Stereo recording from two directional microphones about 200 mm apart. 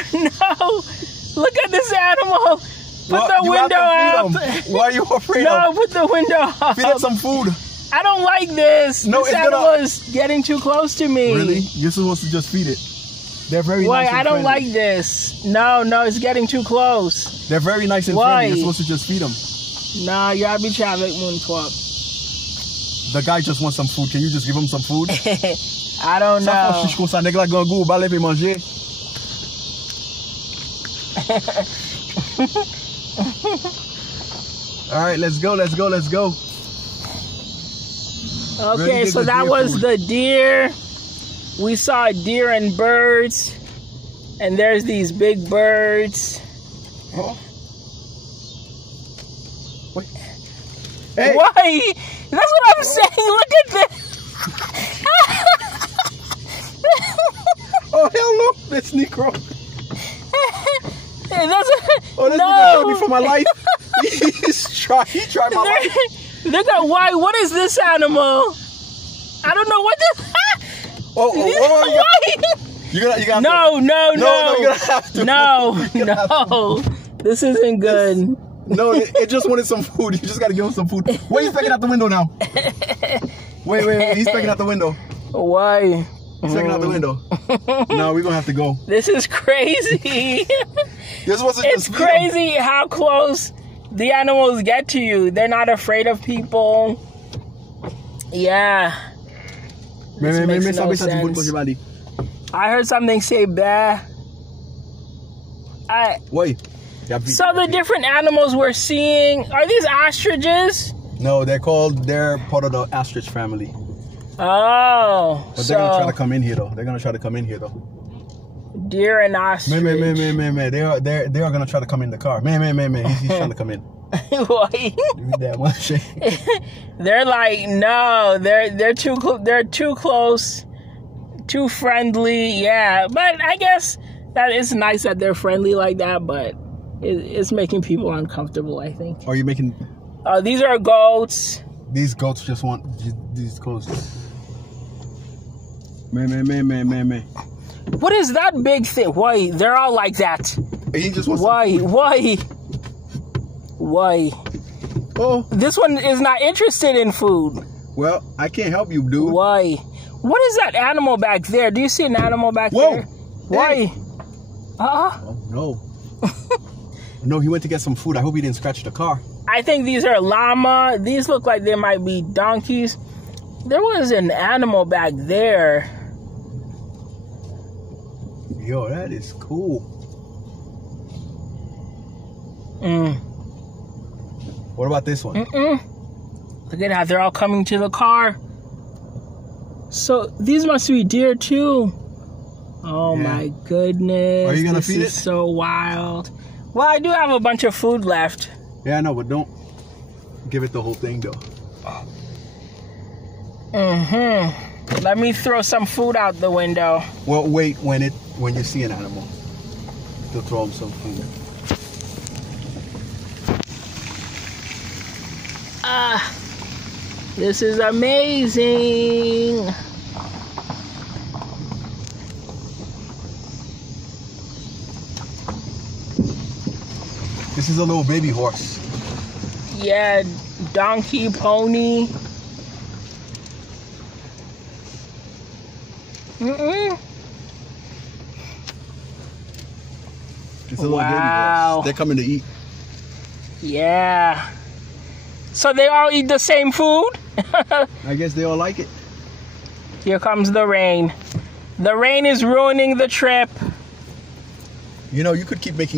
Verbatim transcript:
No! Look at this animal! Put well, the window up! Why are you afraid no, of? No, put the window up! Feed it some food! I don't like this! No, this animal gonna... is getting too close to me! Really? You're supposed to just feed it. They're very Why, nice and I don't friendly. like this. No, no, it's getting too close. They're very nice and Why? friendly. You're supposed to just feed them. Nah, you gotta be chavik moon twap. The guy just wants some food. Can you just give him some food? I don't know. All right, let's go, let's go, let's go. Okay, so that was food. the deer. We saw deer and birds. And there's these big birds. Huh? Wait. Hey. Why? That's what I'm saying. Look at this. Oh, hell no. That's Negro. Hey, that's a, oh, this no. nigga tried me for my life. He's try, he tried my they're, life. Look at why. What is this animal? I don't know what this. Oh, oh, oh, you got, you got, you got no, to, no, no, no, no, you're gonna have to. No, no, this isn't good. This, no, it, it just wanted some food. You just gotta give him some food. Wait, he's pecking out the window now. Wait, wait, wait, he's pecking out the window. Why? He's pecking out the window. No, we're gonna have to go. This is crazy. This wasn't it's crazy how close the animals get to you. They're not afraid of people. Yeah. This man, makes man, no sense. I heard something say bear. I Wait. So the different animals we're seeing, are these ostriches? No, they're called, they're part of the ostrich family. Oh. But they're so, gonna try to come in here though. They're gonna try to come in here though. Deer and ostrich. Man, man, man, man, man. They are, they're, they are gonna try to come in the car. Man, man, man, man. He's, he's trying to come in. Why? They're like, no, they're they're too they're too close, too friendly. Yeah, but I guess that it's nice that they're friendly like that. But it, it's making people uncomfortable, I think. Are you making? Uh, these are goats. These goats just want these goats. Man, man, man, man, man, man. What is that big thing? Why? They're all like that. He just wants Why? Why? Why? Oh. This one is not interested in food. Well, I can't help you, dude. Why? What is that animal back there? Do you see an animal back Whoa. there? Why? Hey. Uh-uh. Oh, no. No, he went to get some food. I hope he didn't scratch the car. I think these are llama. These look like they might be donkeys. There was an animal back there. Yo, that is cool. Mm. What about this one? Mm-mm. Look at that. They're all coming to the car. So these must be deer too. Oh yeah. My goodness. Are you going to feed it? This is so wild. Well, I do have a bunch of food left. Yeah, I know, but don't give it the whole thing though. Mm-hmm. Let me throw some food out the window. Well, wait when it when you see an animal to throw them some food. Ah, uh, this is amazing. This is a little baby horse. Yeah, donkey, pony. Mm-mm. It's a little wow. baby horse. They're coming to eat. Yeah. So they all eat the same food? I guess they all like it. Here comes the rain. The rain is ruining the trip. You know, you could keep making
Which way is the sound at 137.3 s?
5° right (ahead or behind).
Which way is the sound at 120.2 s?
35° left (ahead or behind).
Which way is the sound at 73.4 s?
Centre (ahead or behind).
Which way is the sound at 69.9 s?
Centre (ahead or behind).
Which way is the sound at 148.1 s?
15° left (ahead or behind).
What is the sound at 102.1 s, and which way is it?
Speech, 15° left (ahead or behind).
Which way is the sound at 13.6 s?
10° left (ahead or behind).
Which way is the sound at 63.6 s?
15° left (ahead or behind).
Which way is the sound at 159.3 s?
25° left (ahead or behind).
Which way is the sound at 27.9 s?
15° right (ahead or behind).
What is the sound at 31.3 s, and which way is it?
Speech, 10° right (ahead or behind).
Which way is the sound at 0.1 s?
Centre (ahead or behind).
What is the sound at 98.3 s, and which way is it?
Speech, centre (ahead or behind).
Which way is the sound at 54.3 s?
20° left (ahead or behind).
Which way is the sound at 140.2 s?
5° left (ahead or behind).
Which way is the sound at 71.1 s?
Centre (ahead or behind).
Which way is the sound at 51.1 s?
15° left (ahead or behind).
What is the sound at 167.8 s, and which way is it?
Speech, 5° right (ahead or behind).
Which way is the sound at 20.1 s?
10° left (ahead or behind).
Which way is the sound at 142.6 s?
5° left (ahead or behind).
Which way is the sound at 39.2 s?
10° left (ahead or behind).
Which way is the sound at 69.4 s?
Centre (ahead or behind).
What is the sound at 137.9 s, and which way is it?
Speech, 90° right.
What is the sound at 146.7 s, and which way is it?
Speech, centre (ahead or behind).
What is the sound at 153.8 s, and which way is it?
Speech, 20° left (ahead or behind).